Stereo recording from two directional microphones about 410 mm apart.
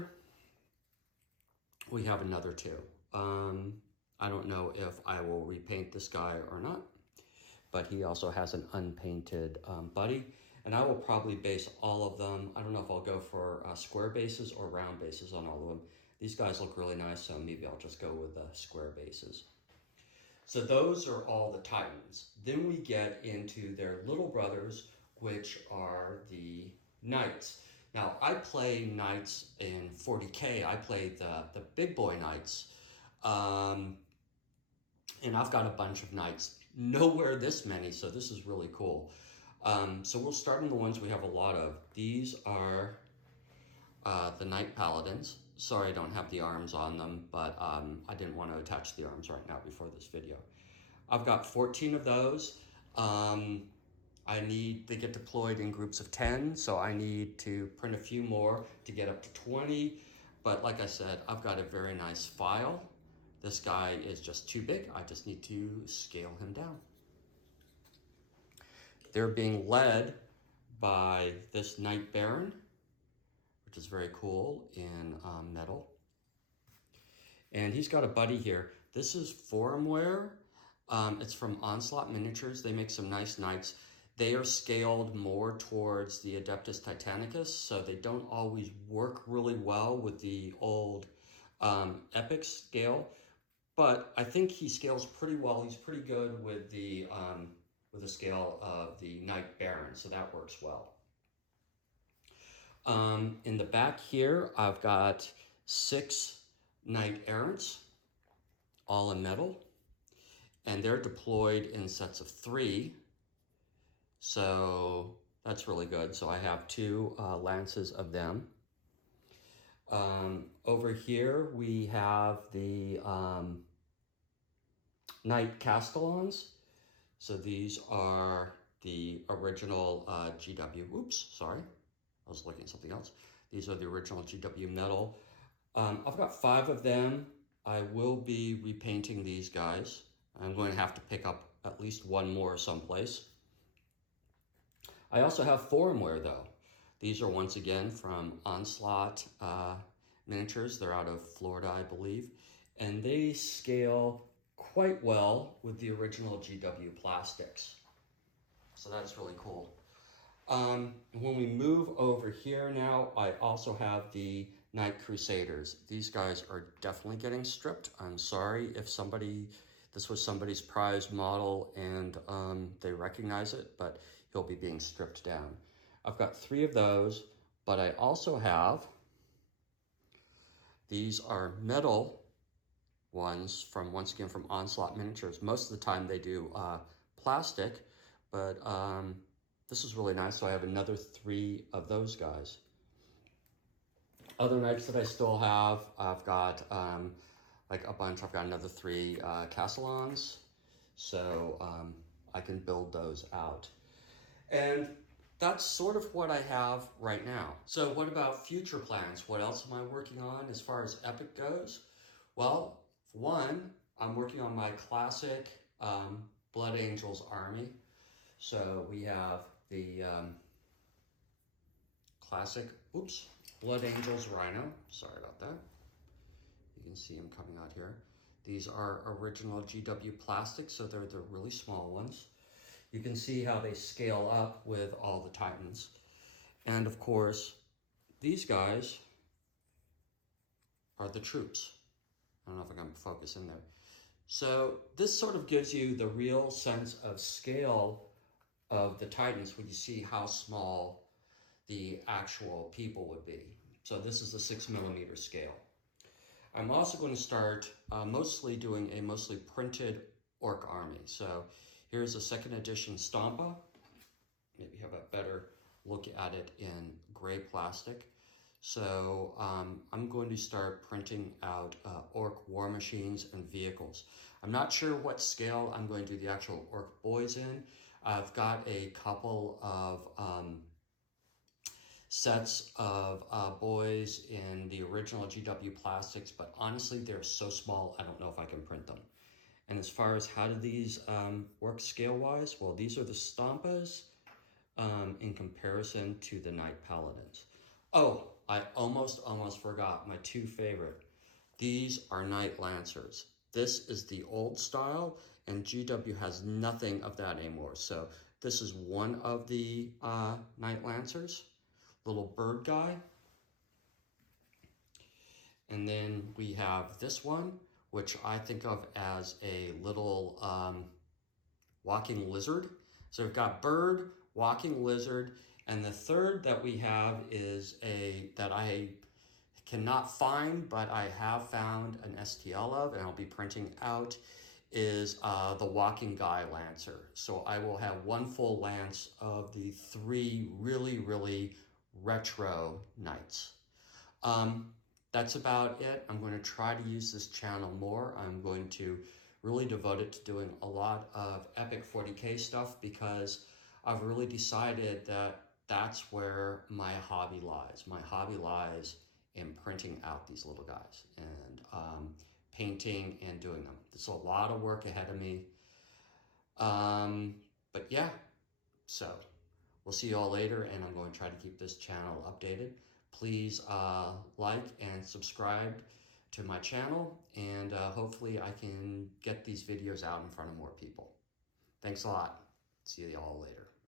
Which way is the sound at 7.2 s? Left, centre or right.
Centre.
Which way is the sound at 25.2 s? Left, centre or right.
Centre.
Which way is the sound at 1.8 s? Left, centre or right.
Centre.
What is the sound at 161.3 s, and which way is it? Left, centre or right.
Speech, centre.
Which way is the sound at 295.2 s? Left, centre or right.
Centre.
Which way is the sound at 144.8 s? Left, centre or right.
Centre.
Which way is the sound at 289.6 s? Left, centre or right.
Centre.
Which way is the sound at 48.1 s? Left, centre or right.
Centre.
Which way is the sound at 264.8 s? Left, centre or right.
Centre.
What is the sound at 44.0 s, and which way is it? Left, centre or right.
Speech, centre.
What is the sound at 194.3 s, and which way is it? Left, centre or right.
Speech, centre.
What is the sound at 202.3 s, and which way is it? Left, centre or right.
Speech, centre.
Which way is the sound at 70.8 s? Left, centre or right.
Centre.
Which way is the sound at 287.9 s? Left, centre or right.
Centre.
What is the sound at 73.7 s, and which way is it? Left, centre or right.
Speech, centre.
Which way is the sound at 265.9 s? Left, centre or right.
Centre.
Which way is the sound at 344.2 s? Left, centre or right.
Centre.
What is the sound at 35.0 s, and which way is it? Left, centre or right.
Speech, centre.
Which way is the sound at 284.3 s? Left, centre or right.
Centre.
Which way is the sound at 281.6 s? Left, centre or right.
Centre.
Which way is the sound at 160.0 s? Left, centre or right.
Centre.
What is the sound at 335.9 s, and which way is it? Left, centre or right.
Speech, centre.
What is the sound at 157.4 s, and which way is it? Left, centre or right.
Speech, left.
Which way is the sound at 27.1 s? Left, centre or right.
Centre.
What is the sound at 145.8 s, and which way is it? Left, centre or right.
Speech, centre.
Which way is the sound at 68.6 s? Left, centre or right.
Centre.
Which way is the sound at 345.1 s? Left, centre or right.
Centre.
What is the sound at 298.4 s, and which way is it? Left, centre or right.
Speech, centre.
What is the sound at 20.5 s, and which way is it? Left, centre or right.
Speech, centre.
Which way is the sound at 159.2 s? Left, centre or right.
Centre.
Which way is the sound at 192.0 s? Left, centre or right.
Centre.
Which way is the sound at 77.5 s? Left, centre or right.
Centre.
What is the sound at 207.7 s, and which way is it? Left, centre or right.
Speech, centre.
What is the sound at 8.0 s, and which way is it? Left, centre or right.
Speech, centre.